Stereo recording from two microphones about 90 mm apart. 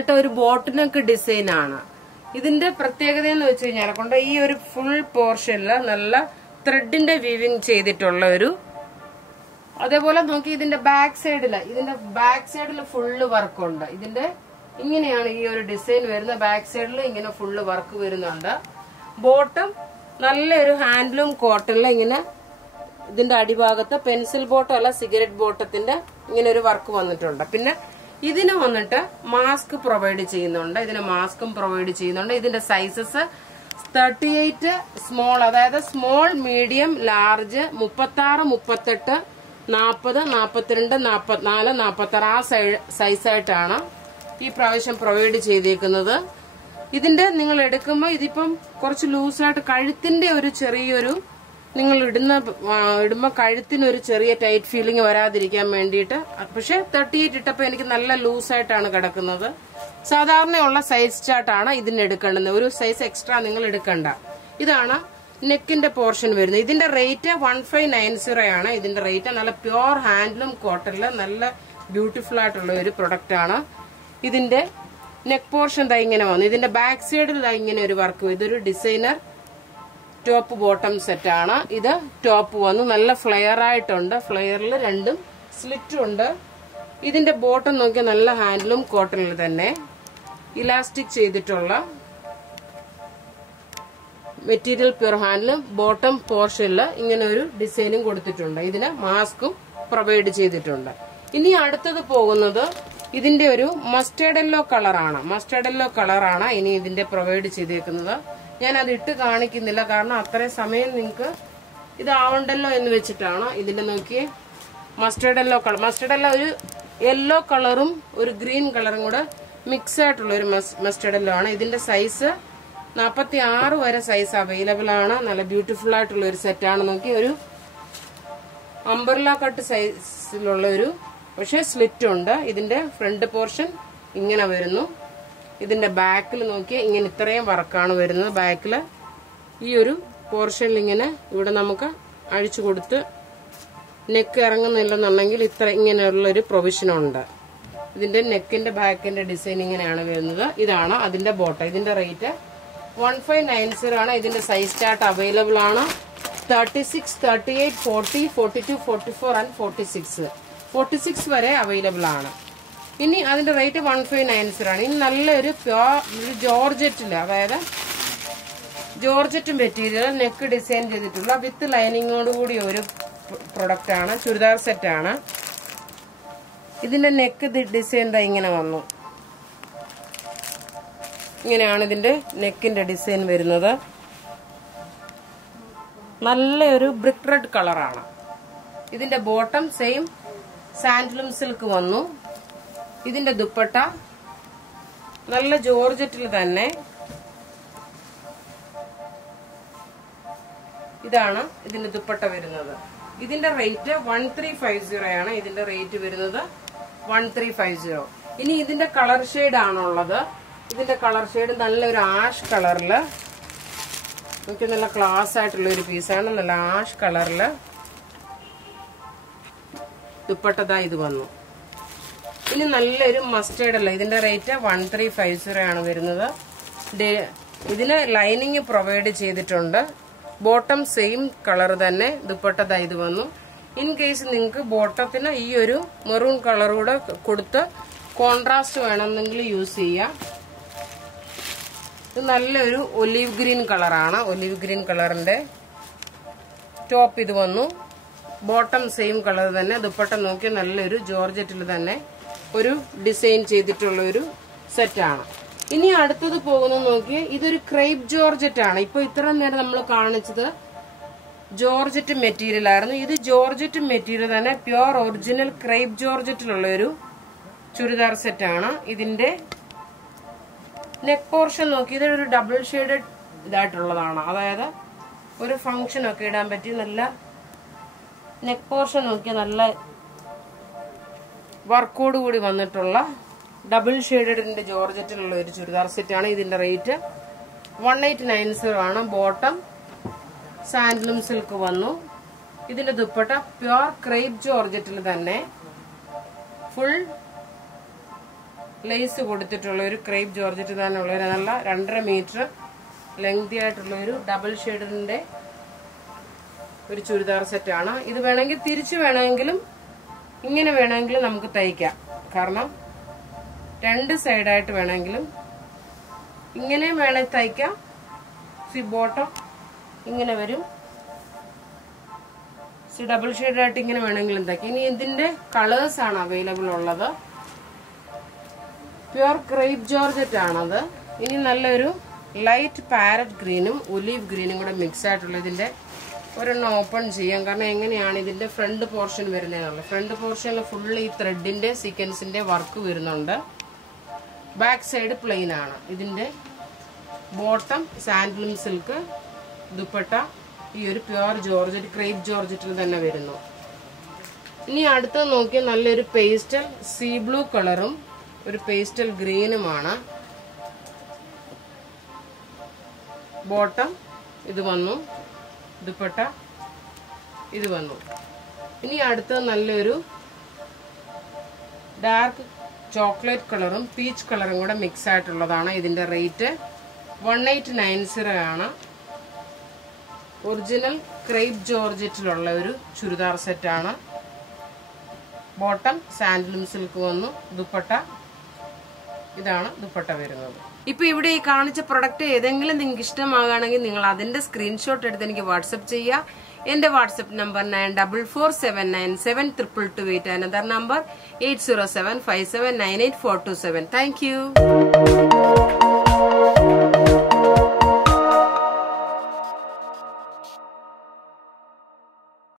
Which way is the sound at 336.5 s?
35° right (ahead or behind).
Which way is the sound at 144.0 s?
45° right (ahead or behind).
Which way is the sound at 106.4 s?
35° right (ahead or behind).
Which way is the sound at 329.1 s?
30° right (ahead or behind).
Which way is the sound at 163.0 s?
35° right (ahead or behind).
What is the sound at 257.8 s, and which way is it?
Speech, 35° right (ahead or behind).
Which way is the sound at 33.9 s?
30° right (ahead or behind).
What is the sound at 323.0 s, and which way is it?
A woman's voice, 20° right (ahead or behind).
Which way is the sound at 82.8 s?
35° right (ahead or behind).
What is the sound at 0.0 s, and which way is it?
A woman's voice, 25° right (ahead or behind).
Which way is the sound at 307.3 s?
25° right (ahead or behind).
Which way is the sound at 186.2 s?
30° right (ahead or behind).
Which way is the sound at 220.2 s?
35° right (ahead or behind).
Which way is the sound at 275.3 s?
25° right (ahead or behind).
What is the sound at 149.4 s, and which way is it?
A woman's voice, 35° right (ahead or behind).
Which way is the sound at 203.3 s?
25° right (ahead or behind).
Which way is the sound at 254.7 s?
35° right (ahead or behind).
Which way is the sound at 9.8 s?
15° right (ahead or behind).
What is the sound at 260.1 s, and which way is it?
Speech, 35° right (ahead or behind).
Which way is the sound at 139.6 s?
50° right (ahead or behind).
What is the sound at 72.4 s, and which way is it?
A woman's voice, 35° right (ahead or behind).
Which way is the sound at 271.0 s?
20° right (ahead or behind).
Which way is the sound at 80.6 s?
35° right (ahead or behind).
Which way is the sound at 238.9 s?
40° right (ahead or behind).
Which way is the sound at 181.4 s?
25° right (ahead or behind).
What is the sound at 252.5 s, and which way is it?
Speech, 35° right (ahead or behind).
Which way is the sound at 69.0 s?
35° right (ahead or behind).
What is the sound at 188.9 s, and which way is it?
Speech, 25° right (ahead or behind).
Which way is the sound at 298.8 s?
20° right (ahead or behind).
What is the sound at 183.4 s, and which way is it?
Speech, 20° right (ahead or behind).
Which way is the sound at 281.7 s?
25° right (ahead or behind).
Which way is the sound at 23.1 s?
40° right (ahead or behind).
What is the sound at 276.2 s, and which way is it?
A woman's voice, 15° right (ahead or behind).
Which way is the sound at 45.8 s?
40° right (ahead or behind).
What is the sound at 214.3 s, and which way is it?
Speech, 35° right (ahead or behind).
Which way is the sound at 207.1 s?
30° right (ahead or behind).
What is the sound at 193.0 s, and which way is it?
Speech, 35° right (ahead or behind).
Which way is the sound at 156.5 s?
30° right (ahead or behind).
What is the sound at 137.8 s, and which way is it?
A woman's voice, 35° right (ahead or behind).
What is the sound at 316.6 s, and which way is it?
A woman's voice, 15° right (ahead or behind).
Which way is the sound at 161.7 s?
40° right (ahead or behind).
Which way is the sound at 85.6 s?
35° right (ahead or behind).